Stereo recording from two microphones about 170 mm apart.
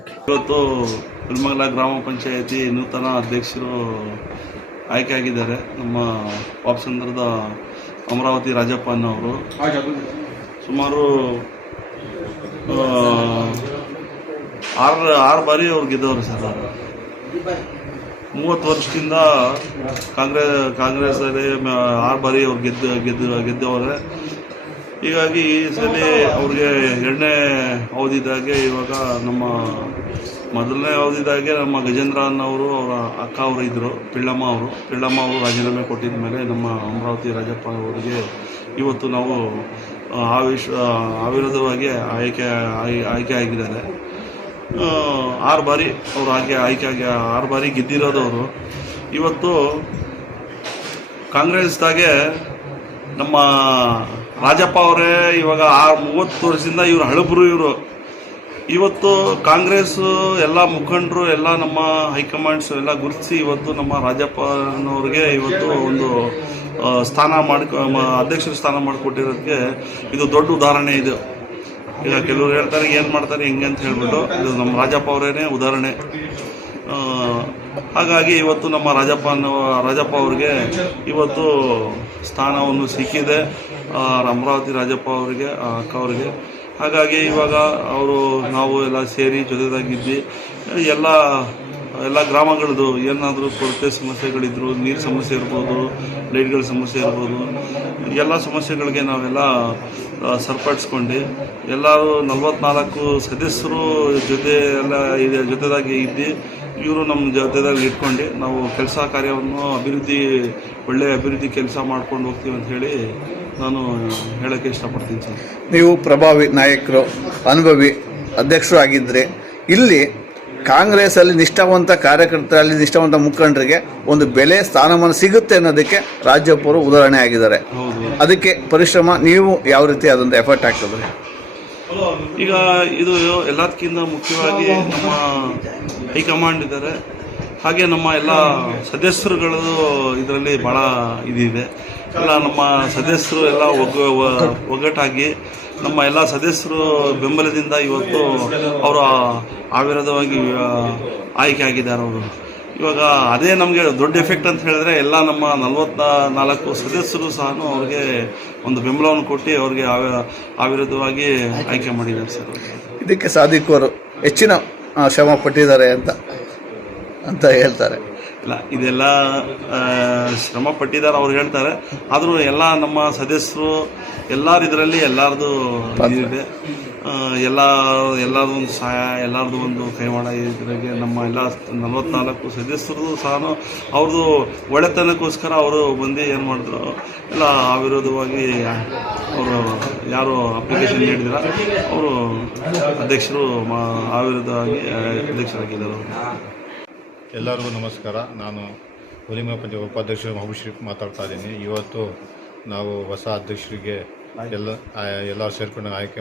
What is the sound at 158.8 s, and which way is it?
A man's voice, 15° left (ahead or behind).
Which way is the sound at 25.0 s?
15° left (ahead or behind).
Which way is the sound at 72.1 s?
15° left (ahead or behind).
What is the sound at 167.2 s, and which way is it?
A man's voice, 15° left (ahead or behind).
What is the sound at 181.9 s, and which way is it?
A man's voice, 15° left (ahead or behind).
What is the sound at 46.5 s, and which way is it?
Music, 15° left (ahead or behind).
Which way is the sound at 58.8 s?
20° left (ahead or behind).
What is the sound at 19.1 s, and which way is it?
A man's voice, 15° left (ahead or behind).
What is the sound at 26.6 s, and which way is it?
A man's voice, 15° left (ahead or behind).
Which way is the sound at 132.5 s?
10° left (ahead or behind).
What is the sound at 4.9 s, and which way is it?
A man's voice, 20° left (ahead or behind).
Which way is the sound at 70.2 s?
20° left (ahead or behind).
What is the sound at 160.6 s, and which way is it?
A man's voice, 15° left (ahead or behind).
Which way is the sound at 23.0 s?
15° left (ahead or behind).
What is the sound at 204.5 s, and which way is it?
A man's voice, 15° left (ahead or behind).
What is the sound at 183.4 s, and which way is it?
A man's voice, 15° left (ahead or behind).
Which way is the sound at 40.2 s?
15° left (ahead or behind).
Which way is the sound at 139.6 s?
15° left (ahead or behind).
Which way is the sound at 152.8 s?
15° left (ahead or behind).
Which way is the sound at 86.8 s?
10° left (ahead or behind).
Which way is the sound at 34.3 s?
15° left (ahead or behind).